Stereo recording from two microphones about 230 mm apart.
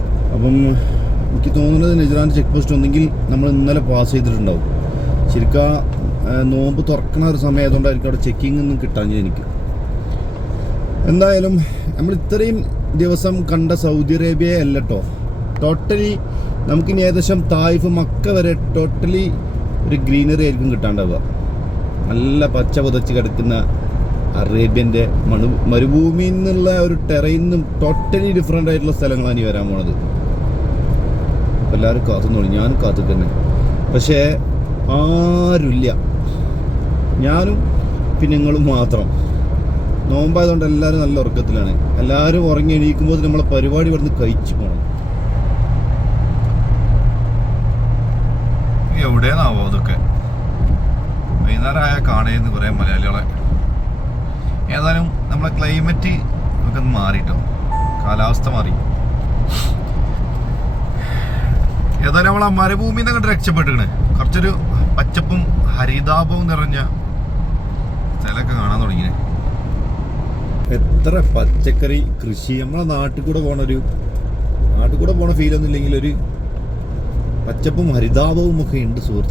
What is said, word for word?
അപ്പം എനിക്ക് തോന്നുന്നത് നെജ്റാൻ്റെ ചെക്ക് പോസ്റ്റ് ഒന്നെങ്കിൽ നമ്മൾ ഇന്നലെ പാസ് ചെയ്തിട്ടുണ്ടാവും. ശരിക്കും നോമ്പ് തുറക്കുന്ന ഒരു സമയം ആയതുകൊണ്ടായിരിക്കും അവിടെ ചെക്കിംഗ് ഒന്നും കിട്ടാഞ്ഞത് എനിക്ക്. എന്തായാലും നമ്മൾ ഇത്രയും ദിവസം കണ്ട സൗദി അറേബ്യ അല്ല കേട്ടോ, ടോട്ടലി നമുക്കിനി ഏകദേശം തായിഫ് മക്ക വരെ ടോട്ടലി ഒരു ഗ്രീനറി ആയിരിക്കും കിട്ടാണ്ടാവുക. നല്ല പച്ച പുതച്ച് കിടക്കുന്ന അറേബ്യൻ്റെ മണു മരുഭൂമിയിൽ നിന്നുള്ള ഒരു ടെറയിൽ നിന്നും ടോട്ടലി ഡിഫറെൻ്റ് ആയിട്ടുള്ള സ്ഥലങ്ങളാണ് ഇനി വരാൻ പോണത്. അപ്പം എല്ലാവരും കാത്തുന്നോളി, ഞാനും കാത്തു തന്നെ. പക്ഷേ ആരുമില്ല, ഞാനും പിന്നെ നിങ്ങളും മാത്രം. നോമ്പായതുകൊണ്ട് എല്ലാവരും നല്ല ഉറക്കത്തിലാണ്. എല്ലാവരും ഉറങ്ങി എണീക്കുമ്പോൾ നമ്മളെ പരിപാടി ഇവിടുന്ന് കഴിച്ചു പോകണം. എവിടെയാണാവോ അതൊക്കെ? വൈകുന്നേരം ആയാൽ കാണുമെന്ന് പറയാം മലയാളികളെ. ഏതായാലും നമ്മളെ ക്ലൈമറ്റ് ഒക്കെ ഒന്ന് മാറിട്ടോ, കാലാവസ്ഥ മാറി. ഏതായാലും നമ്മളെ മരുഭൂമിയിൽ നിന്ന് അങ്ങോട്ട് രക്ഷപ്പെട്ടിക്കണേ. കുറച്ചൊരു പച്ചപ്പും ഹരിതാപവും നിറഞ്ഞ സ്ഥലമൊക്കെ കാണാൻ തുടങ്ങിയേ. എത്ര പച്ചക്കറി കൃഷി! നമ്മളെ നാട്ടിൽ കൂടെ പോണ ഒരു നാട്ടിൽ കൂടെ പോണ ഫീലൊന്നും ഇല്ലെങ്കിൽ ഒരു പച്ചപ്പും ഹരിതാപവും ഒക്കെ ഉണ്ട് സുഹൃത്ത്.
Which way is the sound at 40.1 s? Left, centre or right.
Centre.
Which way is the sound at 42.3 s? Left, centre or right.
Centre.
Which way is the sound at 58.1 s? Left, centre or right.
Centre.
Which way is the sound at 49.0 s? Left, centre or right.
Centre.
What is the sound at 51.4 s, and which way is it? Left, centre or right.
Speech, centre.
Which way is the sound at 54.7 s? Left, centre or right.
Centre.